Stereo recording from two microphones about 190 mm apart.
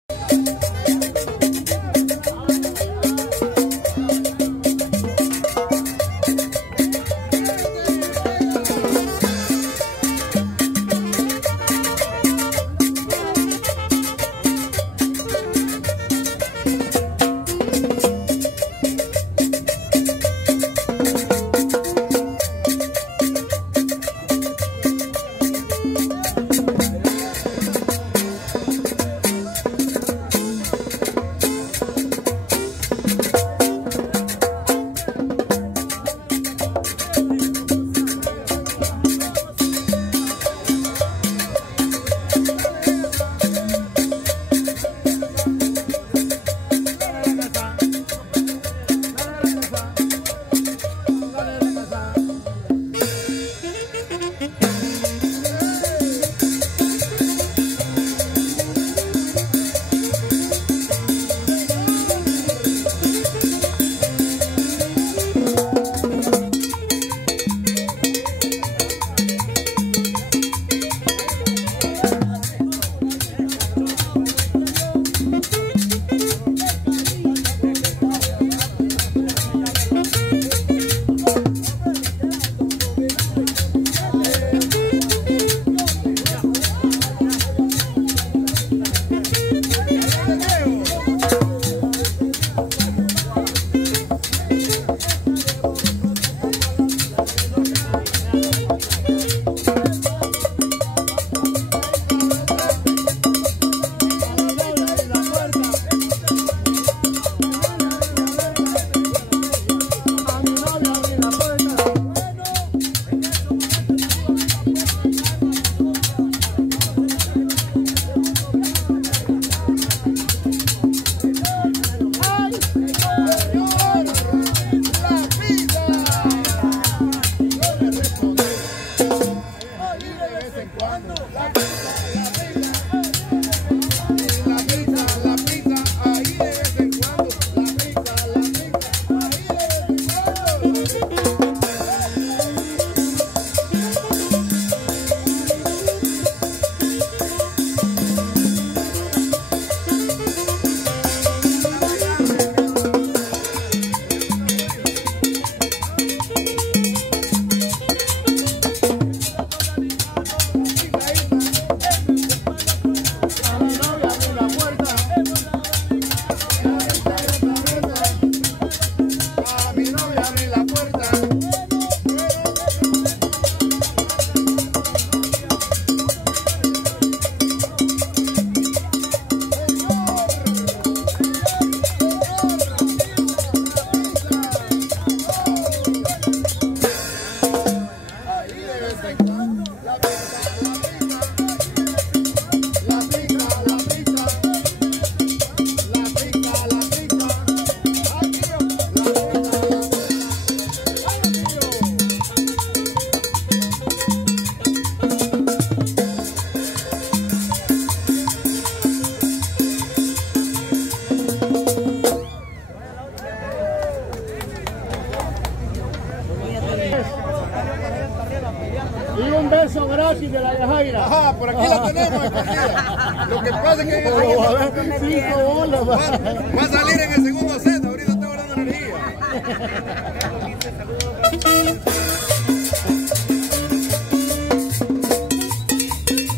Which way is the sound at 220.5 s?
40° right (ahead or behind).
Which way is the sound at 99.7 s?
10° right (ahead or behind).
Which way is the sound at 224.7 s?
55° left (ahead or behind).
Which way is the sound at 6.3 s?
55° left (ahead or behind).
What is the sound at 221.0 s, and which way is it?
Speech, 45° left (ahead or behind).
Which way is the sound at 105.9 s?
5° right (ahead or behind).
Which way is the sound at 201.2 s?
20° right (ahead or behind).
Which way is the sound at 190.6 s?
15° right (ahead or behind).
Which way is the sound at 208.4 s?
15° right (ahead or behind).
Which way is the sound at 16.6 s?
45° left (ahead or behind).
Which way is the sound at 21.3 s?
Centre (ahead or behind).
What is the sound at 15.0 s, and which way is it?
Music, 60° left (ahead or behind).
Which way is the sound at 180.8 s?
20° right (ahead or behind).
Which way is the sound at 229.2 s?
55° left (ahead or behind).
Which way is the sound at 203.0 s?
15° right (ahead or behind).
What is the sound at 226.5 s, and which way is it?
Music, 60° left (ahead or behind).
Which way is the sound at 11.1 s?
55° left (ahead or behind).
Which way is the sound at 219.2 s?
35° right (ahead or behind).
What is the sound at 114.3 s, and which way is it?
Music, 15° left (ahead or behind).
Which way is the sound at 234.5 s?
15° right (ahead or behind).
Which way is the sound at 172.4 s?
20° right (ahead or behind).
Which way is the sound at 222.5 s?
55° left (ahead or behind).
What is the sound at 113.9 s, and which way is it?
Music, 25° left (ahead or behind).